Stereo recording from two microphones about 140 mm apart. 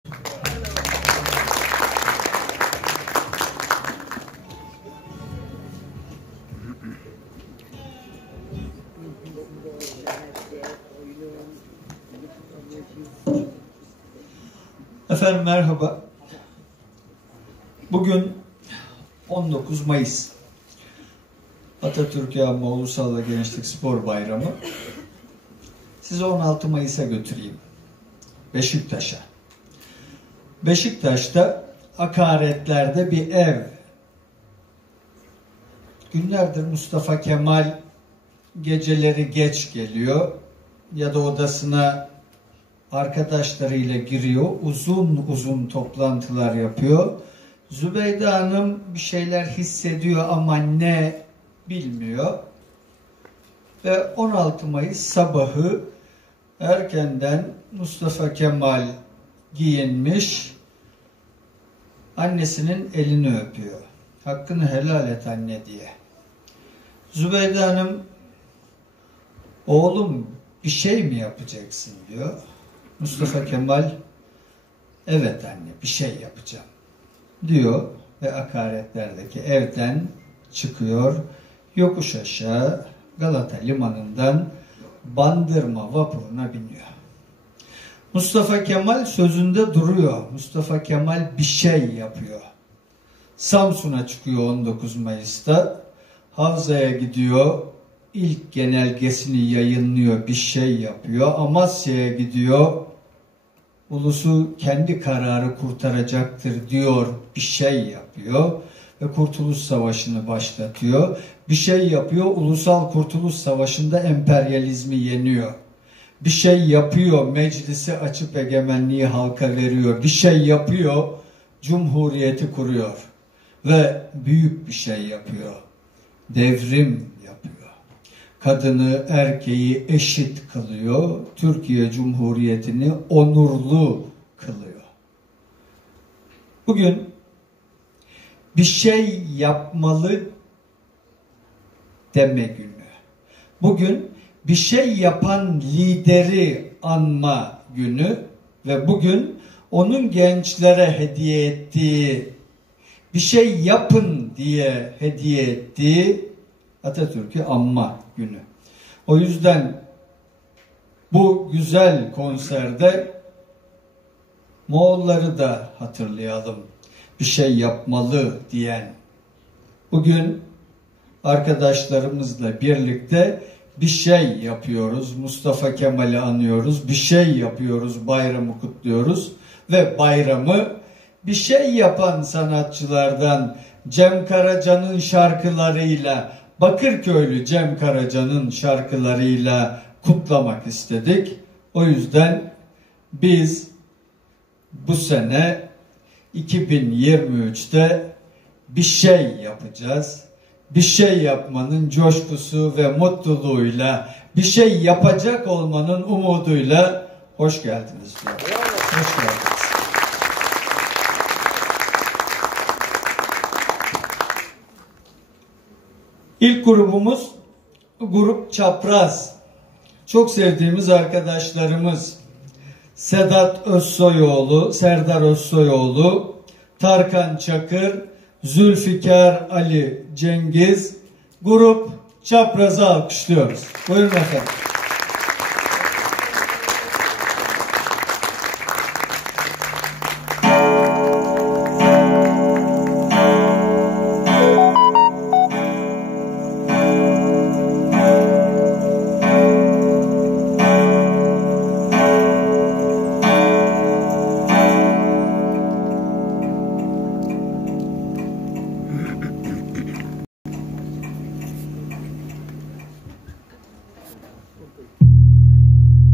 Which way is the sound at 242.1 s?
Centre (ahead or behind).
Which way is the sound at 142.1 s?
55° right (ahead or behind).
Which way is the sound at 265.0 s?
55° right (ahead or behind).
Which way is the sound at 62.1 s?
55° right (ahead or behind).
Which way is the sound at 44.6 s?
55° right (ahead or behind).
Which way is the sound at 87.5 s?
55° right (ahead or behind).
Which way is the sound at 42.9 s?
50° right (ahead or behind).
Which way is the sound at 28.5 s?
50° right (ahead or behind).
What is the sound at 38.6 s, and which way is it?
Speech, 50° right (ahead or behind).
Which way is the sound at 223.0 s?
55° right (ahead or behind).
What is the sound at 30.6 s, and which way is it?
Speech, 50° right (ahead or behind).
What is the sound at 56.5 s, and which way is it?
Speech, 50° right (ahead or behind).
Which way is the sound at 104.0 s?
55° right (ahead or behind).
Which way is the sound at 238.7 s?
20° left (ahead or behind).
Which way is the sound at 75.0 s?
55° right (ahead or behind).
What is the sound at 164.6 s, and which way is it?
A man's voice, 55° right (ahead or behind).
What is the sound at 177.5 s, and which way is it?
Speech, 55° right (ahead or behind).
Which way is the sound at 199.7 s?
55° right (ahead or behind).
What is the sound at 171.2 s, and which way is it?
A man's voice, 55° right (ahead or behind).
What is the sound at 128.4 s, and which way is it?
Speech, 55° right (ahead or behind).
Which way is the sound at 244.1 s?
50° right (ahead or behind).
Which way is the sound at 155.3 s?
55° right (ahead or behind).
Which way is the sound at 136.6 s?
55° right (ahead or behind).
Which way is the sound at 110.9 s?
55° right (ahead or behind).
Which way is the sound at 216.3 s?
55° right (ahead or behind).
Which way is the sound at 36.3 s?
50° right (ahead or behind).